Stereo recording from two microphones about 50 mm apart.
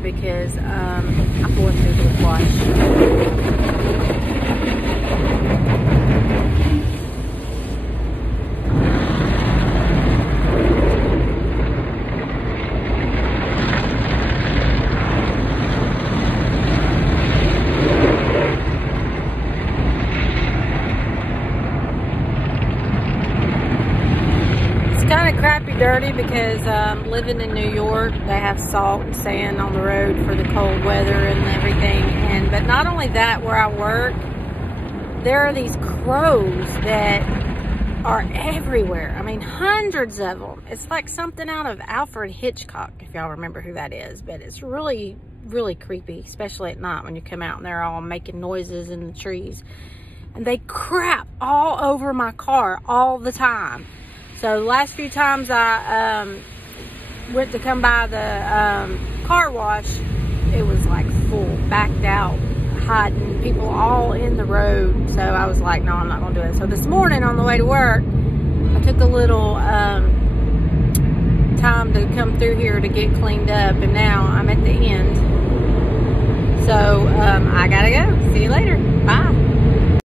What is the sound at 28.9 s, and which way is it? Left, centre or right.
Speech, left.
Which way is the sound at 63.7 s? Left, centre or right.
Left.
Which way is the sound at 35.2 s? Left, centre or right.
Left.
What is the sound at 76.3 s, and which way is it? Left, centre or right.
Speech, left.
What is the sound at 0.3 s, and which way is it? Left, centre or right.
Wind noise, left.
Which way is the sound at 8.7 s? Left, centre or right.
Left.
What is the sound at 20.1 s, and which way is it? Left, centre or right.
Vehicle, left.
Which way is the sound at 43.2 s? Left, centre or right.
Centre.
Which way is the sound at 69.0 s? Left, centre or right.
Left.